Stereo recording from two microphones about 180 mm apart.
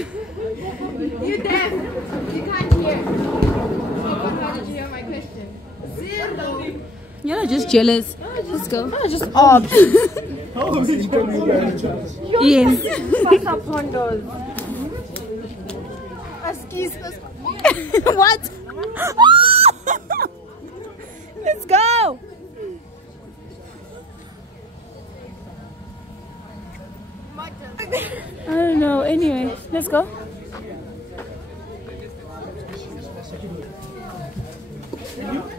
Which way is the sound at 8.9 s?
35° left (ahead or behind).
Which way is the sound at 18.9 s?
15° right (ahead or behind).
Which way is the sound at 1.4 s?
55° left (ahead or behind).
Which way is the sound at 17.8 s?
15° left (ahead or behind).